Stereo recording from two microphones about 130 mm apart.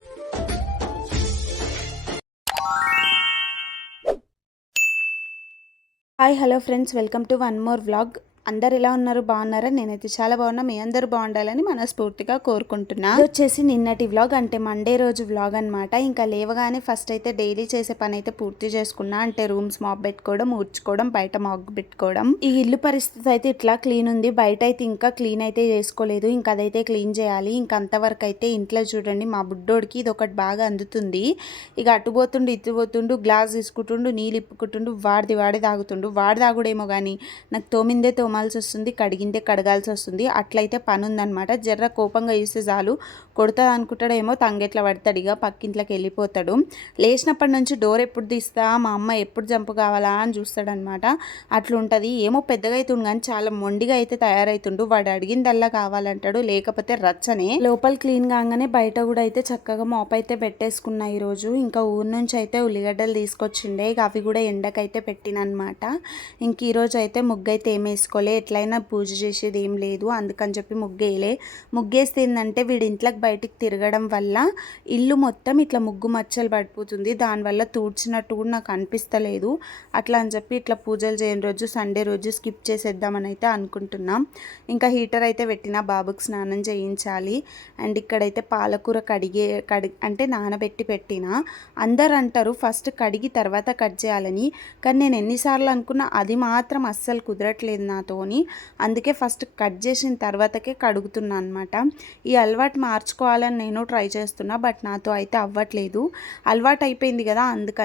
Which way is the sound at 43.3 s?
30° left (ahead or behind).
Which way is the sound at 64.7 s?
35° left (ahead or behind).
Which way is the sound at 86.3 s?
25° left (ahead or behind).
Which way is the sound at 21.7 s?
35° left (ahead or behind).